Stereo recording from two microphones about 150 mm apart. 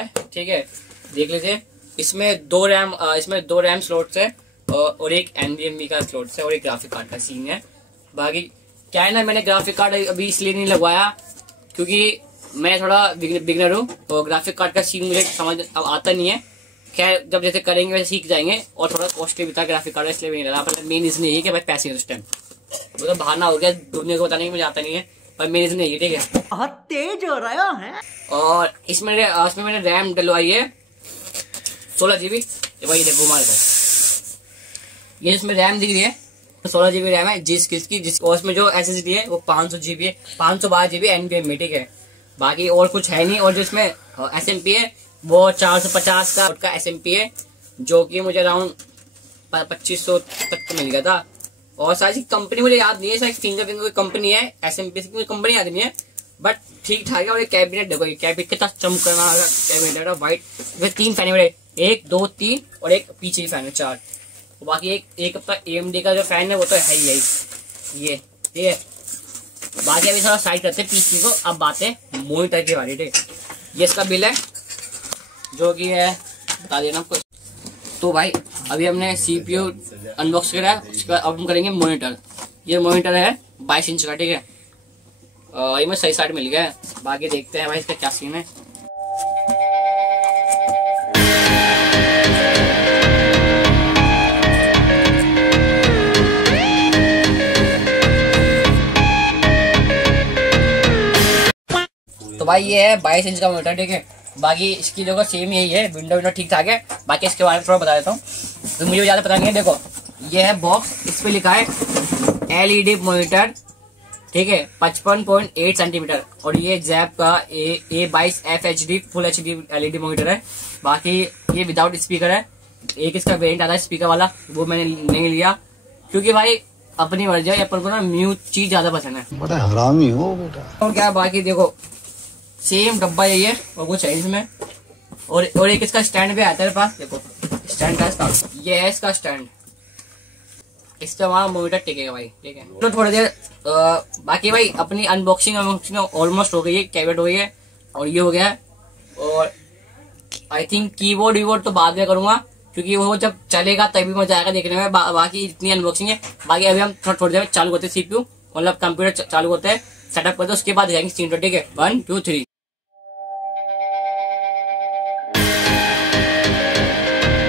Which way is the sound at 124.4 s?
10° right (ahead or behind).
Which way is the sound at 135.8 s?
5° right (ahead or behind).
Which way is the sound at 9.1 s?
15° right (ahead or behind).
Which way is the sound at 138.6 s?
10° left (ahead or behind).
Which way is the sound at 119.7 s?
15° left (ahead or behind).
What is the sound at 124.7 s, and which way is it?
Speech, 10° left (ahead or behind).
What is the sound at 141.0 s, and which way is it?
Speech, centre (ahead or behind).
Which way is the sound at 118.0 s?
15° left (ahead or behind).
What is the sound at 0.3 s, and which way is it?
Speech, 15° right (ahead or behind).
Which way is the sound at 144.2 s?
Centre (ahead or behind).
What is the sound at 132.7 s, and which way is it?
Speech, 10° right (ahead or behind).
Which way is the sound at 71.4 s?
5° left (ahead or behind).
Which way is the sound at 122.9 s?
20° left (ahead or behind).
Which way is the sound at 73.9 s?
5° right (ahead or behind).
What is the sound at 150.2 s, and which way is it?
Speech, centre (ahead or behind).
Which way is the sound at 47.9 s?
15° right (ahead or behind).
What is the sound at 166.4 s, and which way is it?
Music, centre (ahead or behind).